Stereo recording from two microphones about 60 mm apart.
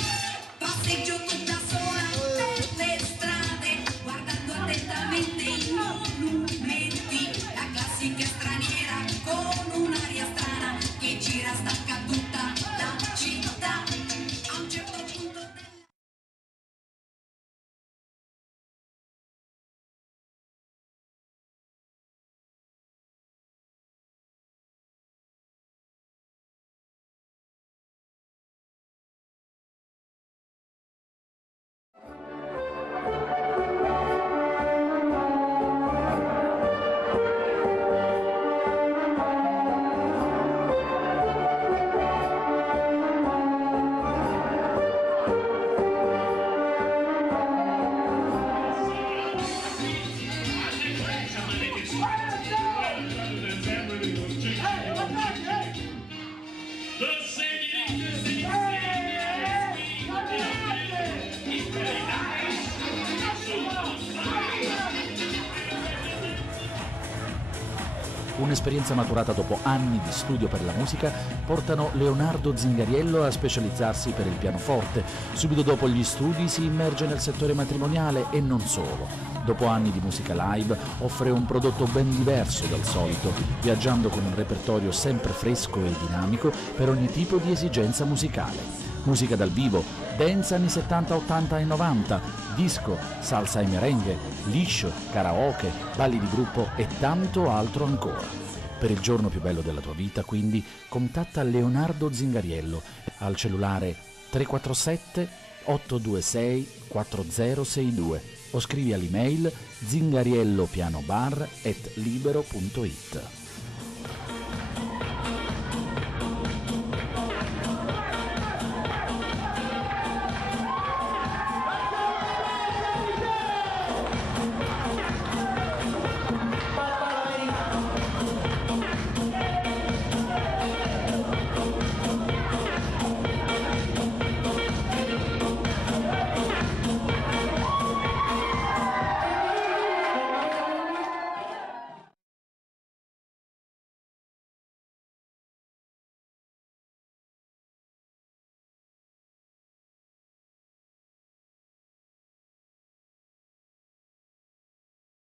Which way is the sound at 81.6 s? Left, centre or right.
Right.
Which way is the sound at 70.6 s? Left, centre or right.
Right.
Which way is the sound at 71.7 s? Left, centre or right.
Centre.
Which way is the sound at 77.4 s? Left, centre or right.
Right.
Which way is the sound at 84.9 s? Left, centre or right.
Centre.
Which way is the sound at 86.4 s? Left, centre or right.
Centre.